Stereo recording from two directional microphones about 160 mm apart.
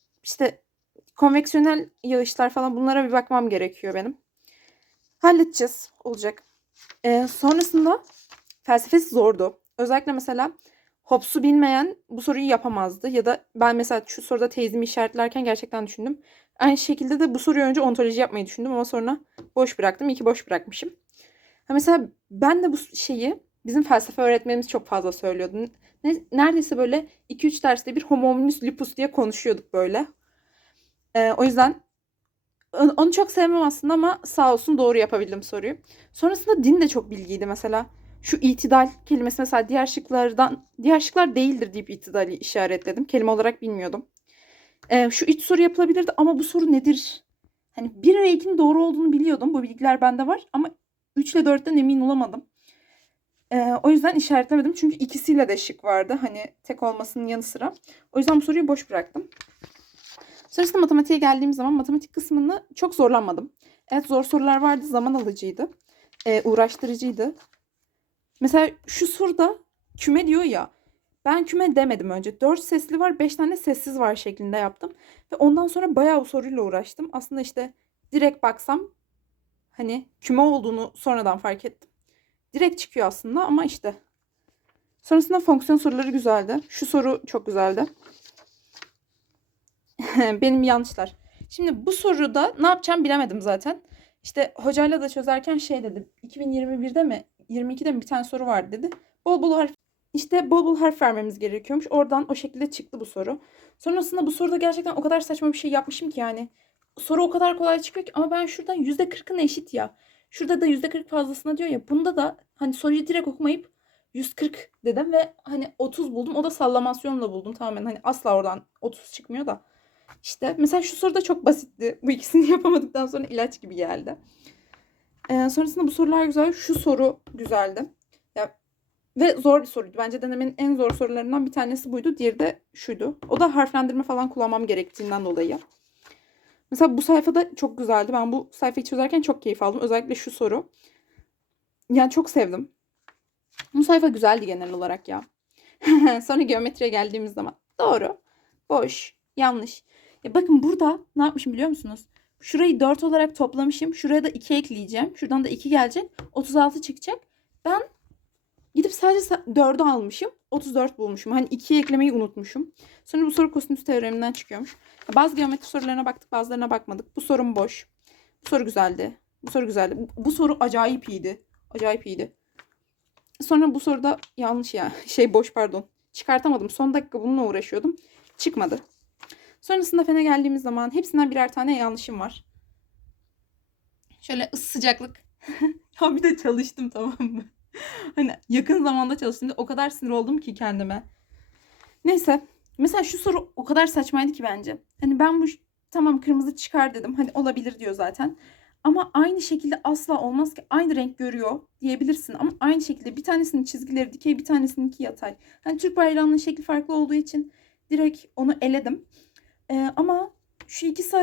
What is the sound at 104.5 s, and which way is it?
A woman's voice, 10° left (ahead or behind).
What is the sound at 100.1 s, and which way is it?
A woman's voice, 15° left (ahead or behind).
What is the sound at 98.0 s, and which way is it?
Speech, 15° right (ahead or behind).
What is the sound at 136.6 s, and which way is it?
Speech, 20° left (ahead or behind).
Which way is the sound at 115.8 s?
10° left (ahead or behind).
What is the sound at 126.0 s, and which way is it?
Speech, 45° left (ahead or behind).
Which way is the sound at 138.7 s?
20° left (ahead or behind).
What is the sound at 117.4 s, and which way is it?
A woman's voice, 10° left (ahead or behind).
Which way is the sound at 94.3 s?
10° right (ahead or behind).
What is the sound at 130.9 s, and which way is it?
Speech, 20° left (ahead or behind).